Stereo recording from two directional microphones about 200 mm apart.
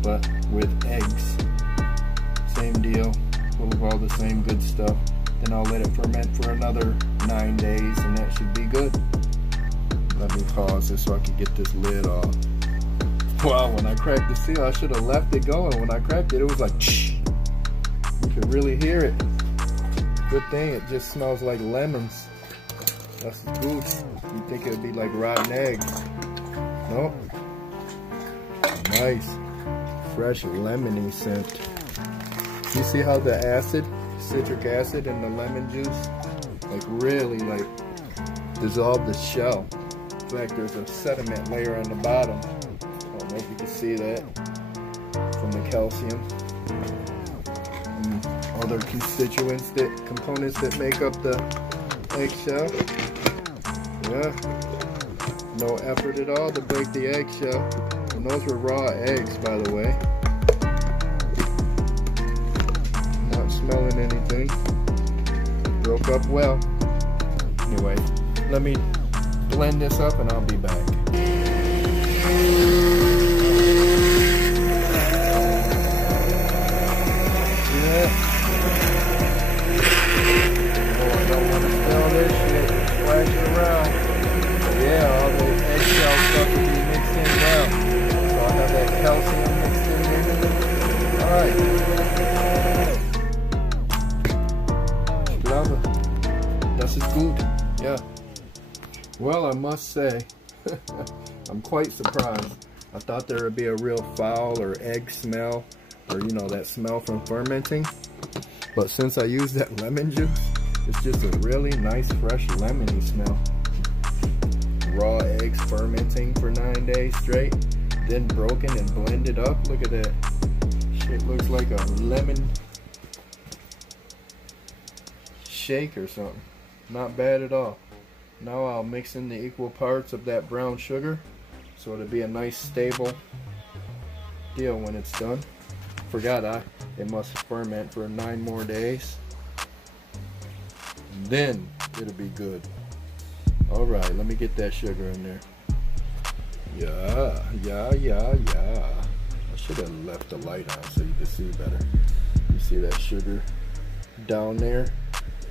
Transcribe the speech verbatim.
but with eggs. Same deal, full of all the same good stuff. Then I'll let it ferment for another nine days and that should be good. Let me pause this so I can get this lid off. Wow, when I cracked the seal, I should have left it going. When I cracked it, it was like, shh. You could really hear it. Good thing it just smells like lemons. That's the truth. You think it would be like rotten eggs. Nope. Nice, fresh lemony scent. You see how the acid, citric acid and the lemon juice, like really like dissolve the shell. In fact, there's a sediment layer on the bottom. I don't know if you can see that from the calcium and other constituents, that components that make up the eggshell. Yeah, no effort at all to break the eggshell. And those were raw eggs, by the way. Not smelling anything. Broke up well. Anyway, let me blend this up and I'll be back. Yeah. Oh, I don't want to smell this shit. Splashing around. But yeah, all the eggshell stuff will be mixed in well. So I'll have that calcium mixed in there. Alright. Bravo. Das ist gut. Yeah. Well, I must say, I'm quite surprised. I thought there would be a real foul or egg smell, or you know, that smell from fermenting. But since I used that lemon juice, it's just a really nice, fresh, lemony smell. Raw eggs fermenting for nine days straight, then broken and blended up. Look at that. Shit looks like a lemon shake or something. Not bad at all. Now I'll mix in the equal parts of that brown sugar so it'll be a nice stable deal when it's done. Forgot I it must ferment for nine more days. Then it'll be good. Alright, let me get that sugar in there. Yeah, yeah, yeah, yeah. I should have left the light on so you can see better. You see that sugar down there?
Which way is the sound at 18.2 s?
Centre (ahead or behind).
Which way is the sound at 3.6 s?
Centre (ahead or behind).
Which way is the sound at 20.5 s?
15° left (ahead or behind).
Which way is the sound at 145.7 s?
Centre (ahead or behind).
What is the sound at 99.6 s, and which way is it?
Speech, 15° right (ahead or behind).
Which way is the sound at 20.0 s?
Centre (ahead or behind).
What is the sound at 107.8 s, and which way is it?
Music, centre (ahead or behind).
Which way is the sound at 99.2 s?
30° right (ahead or behind).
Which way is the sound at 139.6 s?
Centre (ahead or behind).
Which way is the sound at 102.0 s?
Centre (ahead or behind).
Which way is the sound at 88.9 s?
Centre (ahead or behind).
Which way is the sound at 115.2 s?
Centre (ahead or behind).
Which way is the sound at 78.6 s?
10° left (ahead or behind).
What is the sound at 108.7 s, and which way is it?
Speech, 20° left (ahead or behind).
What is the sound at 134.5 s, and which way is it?
Speech, centre (ahead or behind).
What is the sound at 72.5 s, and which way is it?
Music, 20° left (ahead or behind).